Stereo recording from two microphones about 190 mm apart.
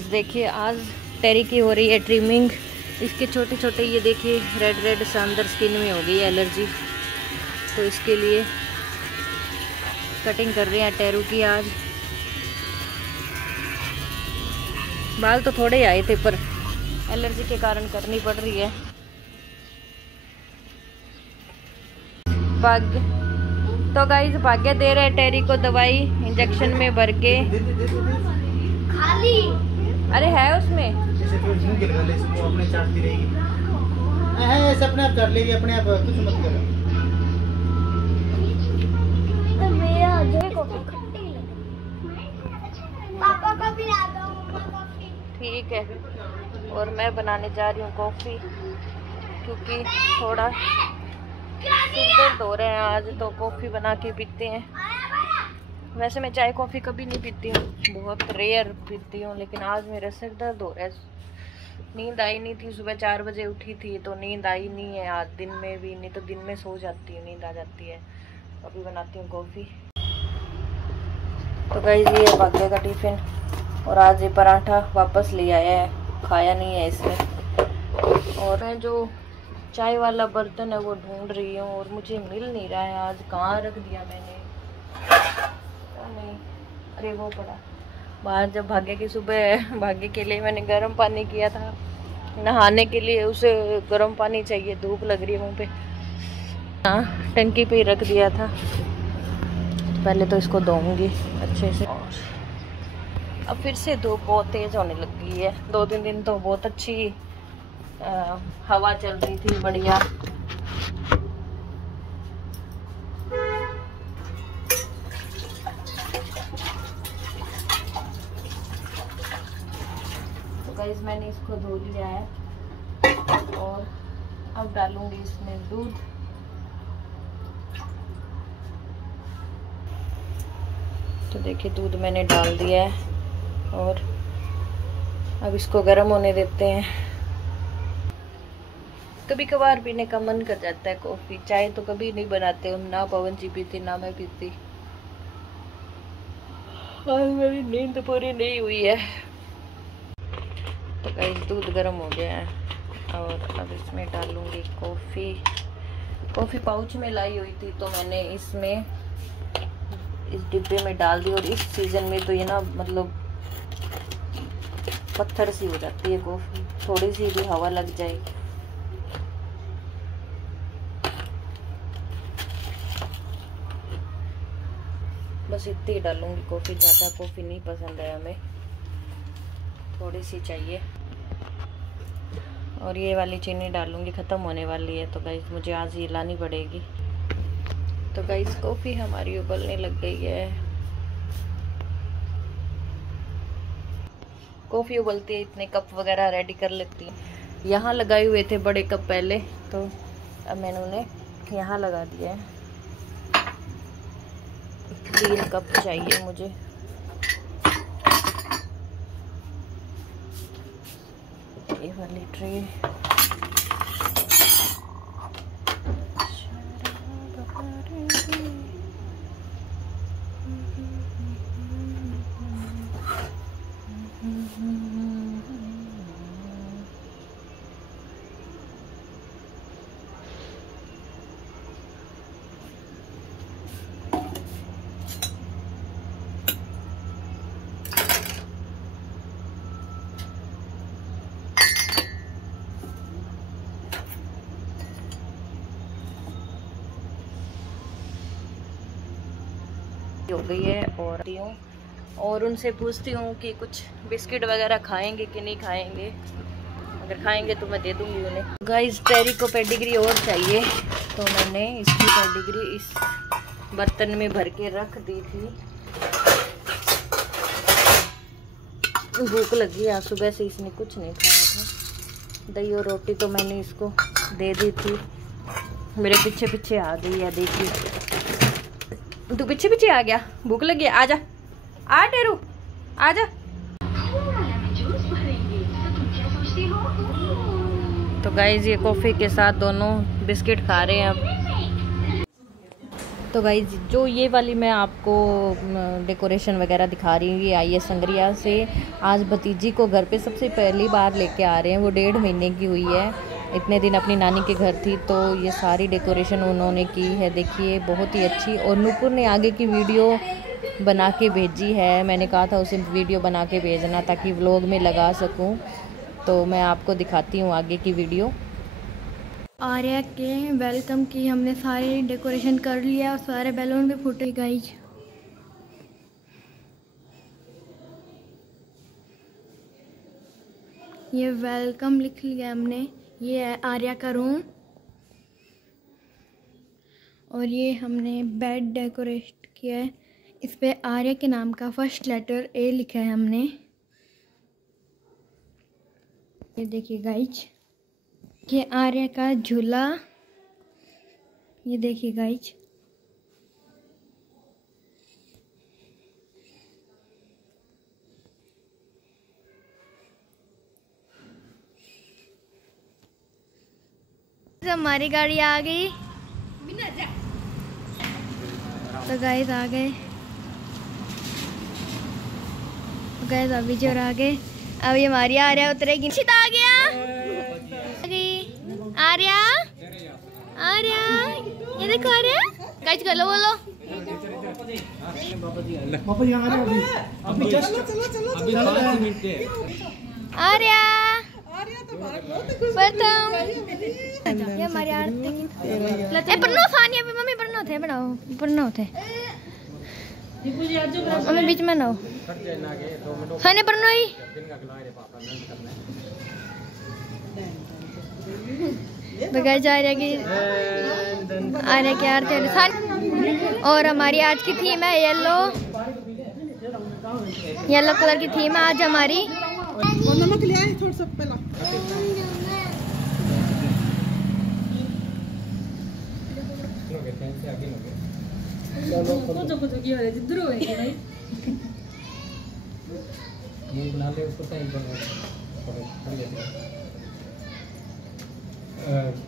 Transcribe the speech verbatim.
देखिए आज टेरी की हो रही है ट्रिमिंग। इसके छोटे छोटे ये देखिए रेड रेड सा अंदर स्किन में हो गई एलर्जी, तो इसके लिए कटिंग कर रहे हैं टेरू की आज। बाल तो थोड़े आए थे पर एलर्जी के कारण करनी पड़ रही है। भाग्य तो गाइस भाग्य दे रहे हैं टेरी को दवाई इंजेक्शन में भर के। खाली अरे है उसमें अपने चाटती रहेगी, ऐसे अपने आप कर लेगी, अपने आप कुछ मत करो। पापा को भी ला दो कॉफी। ठीक है, और मैं बनाने जा रही हूँ कॉफी क्योंकि थोड़ा दर्द हो रहे हैं आज, तो कॉफी बना के पीते हैं। वैसे मैं चाय कॉफ़ी कभी नहीं पीती हूँ, बहुत रेयर पीती हूँ, लेकिन आज मेरे सिर दर्द हो रहा है। नींद आई नहीं थी, सुबह चार बजे उठी थी तो नींद आई नहीं है आज दिन में भी, नहीं तो दिन में सो जाती हूँ, नींद आ जाती है। अभी बनाती हूँ कॉफ़ी। तो गाइस ये है भाग्य का टिफ़िन, और आज ये पराठा वापस ले आया है, खाया नहीं है इसने। और मैं जो चाय वाला बर्तन है वो ढूंढ रही हूँ और मुझे मिल नहीं रहा है आज, कहाँ रख दिया मैंने नहीं। अरे वो पड़ा बाहर, जब भाग्य की सुबह भाग्य के लिए मैंने गर्म पानी किया था नहाने के लिए, उसे गर्म पानी चाहिए, धूप लग रही है मुँह पे, हाँ टंकी पे ही रख दिया था। पहले तो इसको धोऊंगी अच्छे से, और अब फिर से धूप बहुत तेज़ होने लग गई है। दो तीन दिन तो बहुत अच्छी आ, हवा चल रही थी, बढ़िया। तो गाइस मैंने इसको धो लिया है और अब डालूंगी इसमें दूध। तो देखिए दूध मैंने डाल दिया है और अब इसको गर्म होने देते हैं। कभी कभार पीने का मन कर जाता है कॉफ़ी, चाय तो कभी नहीं बनाते हम, ना पवन जी पीती ना मैं पीती। आज मेरी नींद पूरी नहीं हुई है। तो गाइस दूध गर्म हो गया है और अब इसमें डालूंगी कॉफ़ी। कॉफ़ी पाउच में लाई हुई थी तो मैंने इसमें इस डिब्बे में डाल दी, और इस सीज़न में तो ये ना मतलब पत्थर सी हो जाती है कॉफ़ी, थोड़ी सी भी हवा लग जाए। बस इतनी डालूंगी कॉफ़ी, ज़्यादा कॉफ़ी नहीं पसंद है हमें, थोड़ी सी चाहिए। और ये वाली चीनी डालूंगी, ख़त्म होने वाली है तो गाइस मुझे आज ही लानी पड़ेगी। तो गाइस कॉफ़ी हमारी उबलने लग गई है। कॉफ़ी उबलती है, इतने कप वगैरह रेडी कर लेती है। यहाँ लगाए हुए थे बड़े कप पहले, तो अब मैंने उन्हें यहाँ लगा दिया है। तीन कप चाहिए मुझे। ये वाली ट्रे, हो गई है और हूँ और उनसे पूछती हूँ कि कुछ बिस्किट वगैरह खाएंगे कि नहीं खाएंगे। अगर खाएंगे तो मैं दे दूँगी उन्हें। गाइस टेरी को पेडिग्री और चाहिए तो मैंने इसकी पेडिग्री इस बर्तन में भर के रख दी थी। भूख लगी है, सुबह से इसने कुछ नहीं खाया था। दही और रोटी तो मैंने इसको दे दी थी। मेरे पीछे पीछे आ गई है, देखिए तू पीछे पीछे आ गया। भूख लगी है, आजा आ टेरू आजा। तो गाइज ये कॉफी के साथ दोनों बिस्किट खा रहे हैं अब। तो गाइज जो ये वाली मैं आपको डेकोरेशन वगैरह दिखा रही हूँ ये आई है संग्रिया से। आज भतीजी को घर पे सबसे पहली बार लेके आ रहे हैं। वो डेढ़ महीने की हुई है, इतने दिन अपनी नानी के घर थी, तो ये सारी डेकोरेशन उन्होंने की है। देखिए बहुत ही अच्छी। और नूपुर ने आगे की वीडियो बना के भेजी है। मैंने कहा था उसे वीडियो बना के भेजना ताकि व्लॉग में लगा सकूं, तो मैं आपको दिखाती हूँ आगे की वीडियो। आर्या के वेलकम की हमने सारी डेकोरेशन कर लिया और सारे बैलून भी फूटे गाइज। ये वेलकम लिख लिया हमने। ये है आर्या का रूम और ये हमने बेड डेकोरेट किया है। इस पे आर्या के नाम का फर्स्ट लेटर ए लिखा है हमने। ये देखिए गाइज, ये आर्या का झूला, ये देखिए गाइज। हमारी गाड़ी आ गई। तो गाइस आ गए, गाइस अभी जो आ गए। अभी हमारी आर्या उतरेगी। निशिता आ गया, आ गई आर्या। आर्या ये देखो आर्या, गाइस चलो बोलो। आर्या प्रथम ये हमारी आरती ए पन्नो सानिया पे मम्मी पन्नो थे बनाओ पन्नो थे मम्मी बीच में ना सानिया पन्नो ही बगैर जा रहा कि आ रहे क्या आरती। और हमारी आज की थीम है येलो, येलो कलर की थीम है आज हमारी। नमक ले आए थोड़ा सा पहला। तो जो कुछ किया है जिधर होएगी भाई ये बना ले उसको टाइम बना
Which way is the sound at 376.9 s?
60° left (ahead or behind).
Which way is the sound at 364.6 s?
Centre (ahead or behind).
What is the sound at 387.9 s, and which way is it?
Speech, 45° left (ahead or behind).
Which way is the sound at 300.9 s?
20° right (ahead or behind).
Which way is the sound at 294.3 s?
5° left (ahead or behind).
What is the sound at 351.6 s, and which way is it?
Speech, 10° left (ahead or behind).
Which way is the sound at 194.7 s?
5° right (ahead or behind).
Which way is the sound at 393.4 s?
40° left (ahead or behind).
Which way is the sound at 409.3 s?
5° left (ahead or behind).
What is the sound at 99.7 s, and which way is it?
Vehicle, 20° left (ahead or behind).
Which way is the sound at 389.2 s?
30° left (ahead or behind).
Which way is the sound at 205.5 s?
5° left (ahead or behind).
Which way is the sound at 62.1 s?
5° left (ahead or behind).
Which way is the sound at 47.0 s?
5° left (ahead or behind).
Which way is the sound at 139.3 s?
5° right (ahead or behind).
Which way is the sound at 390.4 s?
Centre (ahead or behind).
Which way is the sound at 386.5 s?
20° left (ahead or behind).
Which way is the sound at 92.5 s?
5° left (ahead or behind).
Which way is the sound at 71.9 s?
Centre (ahead or behind).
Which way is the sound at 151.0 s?
10° left (ahead or behind).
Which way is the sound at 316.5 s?
20° right (ahead or behind).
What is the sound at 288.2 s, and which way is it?
Speech, 10° left (ahead or behind).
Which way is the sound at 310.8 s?
25° right (ahead or behind).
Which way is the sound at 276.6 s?
15° right (ahead or behind).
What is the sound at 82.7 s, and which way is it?
Speech, 5° right (ahead or behind).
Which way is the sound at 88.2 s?
5° right (ahead or behind).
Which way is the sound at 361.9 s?
10° left (ahead or behind).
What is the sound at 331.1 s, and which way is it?
A woman's voice, centre (ahead or behind).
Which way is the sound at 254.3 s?
Centre (ahead or behind).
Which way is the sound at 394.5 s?
15° right (ahead or behind).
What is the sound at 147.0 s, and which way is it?
A woman's voice, centre (ahead or behind).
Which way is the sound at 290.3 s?
10° left (ahead or behind).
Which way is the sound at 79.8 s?
10° left (ahead or behind).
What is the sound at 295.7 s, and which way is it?
Speech, 20° right (ahead or behind).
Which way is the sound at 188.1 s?
5° left (ahead or behind).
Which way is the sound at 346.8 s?
10° right (ahead or behind).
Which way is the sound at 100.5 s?
10° right (ahead or behind).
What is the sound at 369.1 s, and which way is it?
Speech, centre (ahead or behind).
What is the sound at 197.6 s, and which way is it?
Speech, 20° left (ahead or behind).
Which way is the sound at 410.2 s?
20° left (ahead or behind).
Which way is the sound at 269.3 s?
5° left (ahead or behind).